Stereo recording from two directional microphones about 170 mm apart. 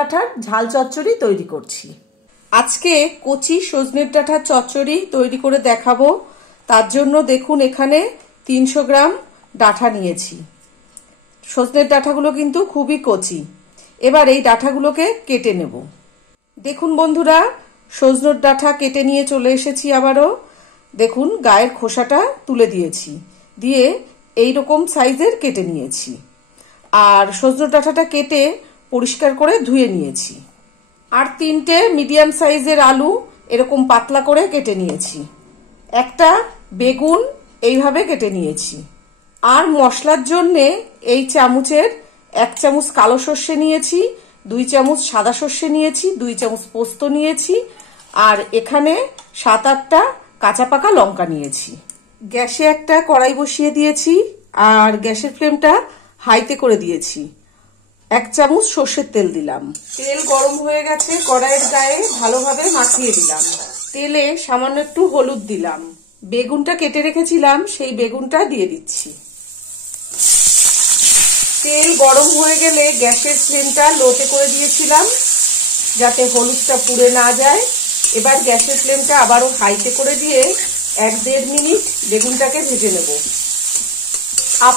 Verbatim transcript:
ডাঁটার ঝাল চচ্চড়ি তৈরি করছি। আজকে কচি সজনের ডাঁটার চচ্চড়ি তৈরি করে দেখাবো। তার জন্য দেখুন এখানে তিনশো গ্রাম ডাঁটা নিয়েছি। সজনের ডাঁটাগুলো কিন্তু খুবই কচি। এবার এই ডাঁটাগুলোকে কেটে নেব। দেখুন বন্ধুরা, সজনের ডাঁটা কেটে নিয়ে চলে এসেছি। আবারও দেখুন গায়ের খোসাটা তুলে দিয়েছি, দিয়ে এই রকম সাইজের কেটে নিয়েছি। আর সজনের ডাঁটাটা কেটে পরিষ্কার করে ধুয়ে নিয়েছি। আর তিনটে মিডিয়াম সাইজের আলু এরকম পাতলা করে কেটে নিয়েছি। একটা বেগুন এইভাবে কেটে নিয়েছি। আর মশলার জন্যে এই চামচের এক চামচ কালো সর্ষে নিয়েছি, দুই চামচ সাদা সর্ষে নিয়েছি, দুই চামচ পোস্ত নিয়েছি, আর এখানে সাত আটটা কাঁচা পাকা লঙ্কা নিয়েছি। গ্যাসে একটা কড়াই বসিয়ে দিয়েছি আর গ্যাসের ফ্লেমটা হাইতে করে দিয়েছি। এক চামচ সর্ষের তেল দিলাম। তেল গরম হয়ে গেছে, কড়াইয়ের গায়ে ভালোভাবে মাখিয়ে দিলাম। তেলে সামান্য একটু হলুদ দিলাম। বেগুনটা কেটে রেখেছিলাম, সেই বেগুনটা দিয়ে দিচ্ছি। তেল গরম হয়ে গেলে গ্যাসের ফ্লেমটা লোতে করে দিয়েছিলাম যাতে হলুদটা পুড়ে না যায়। এবার গ্যাসের ফ্লেমটা আবারও হাইতে করে দিয়ে এক দেড় মিনিট বেগুনটাকে ভেজে নেব।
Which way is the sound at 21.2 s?
45° left (ahead or behind).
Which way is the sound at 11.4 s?
45° left (ahead or behind).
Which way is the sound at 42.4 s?
40° left (ahead or behind).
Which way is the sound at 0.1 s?
20° left (ahead or behind).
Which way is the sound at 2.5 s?
50° left (ahead or behind).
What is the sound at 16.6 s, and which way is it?
A woman's voice, 40° left (ahead or behind).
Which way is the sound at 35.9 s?
40° left (ahead or behind).